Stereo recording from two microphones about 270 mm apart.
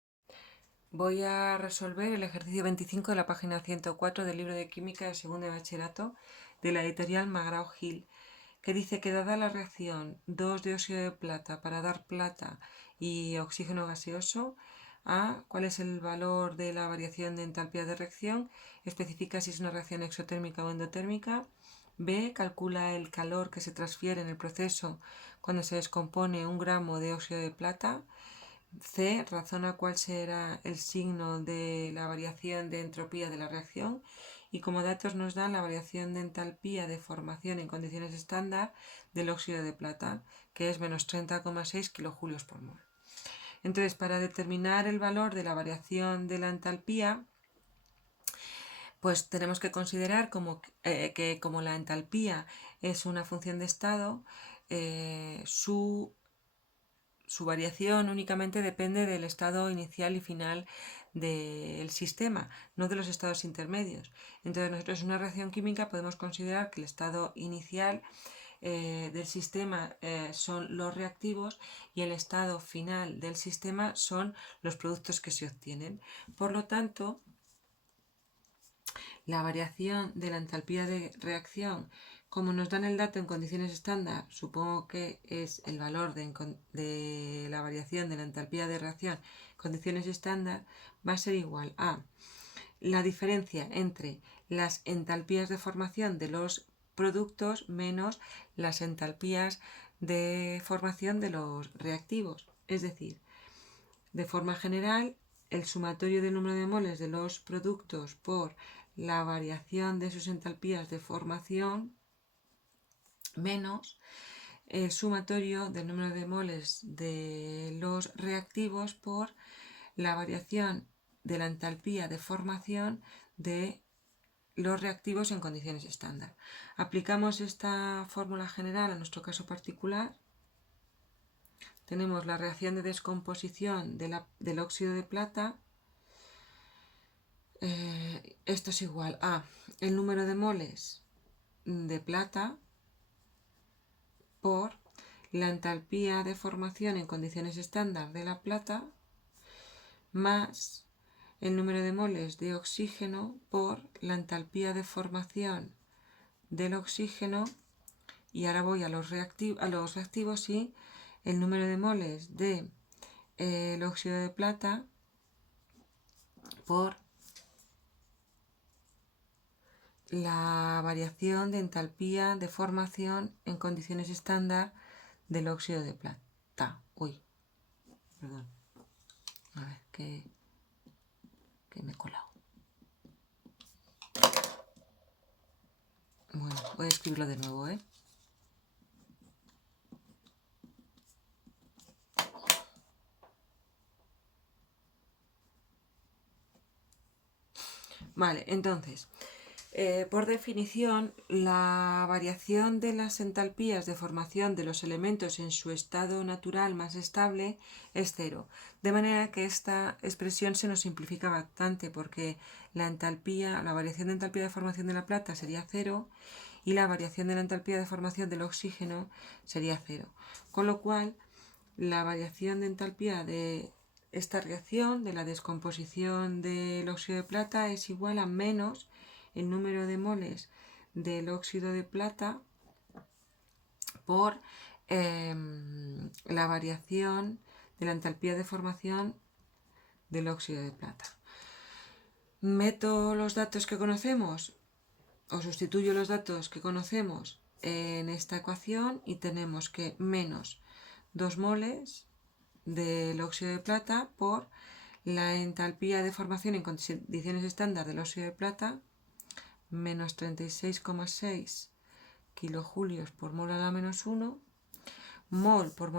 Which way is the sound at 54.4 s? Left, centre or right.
Right.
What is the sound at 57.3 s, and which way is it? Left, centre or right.
Speech, left.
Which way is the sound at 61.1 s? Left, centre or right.
Left.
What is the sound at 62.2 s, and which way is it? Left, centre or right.
Speech, left.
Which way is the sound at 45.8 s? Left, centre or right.
Left.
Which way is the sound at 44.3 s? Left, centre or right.
Left.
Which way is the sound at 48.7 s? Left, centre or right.
Left.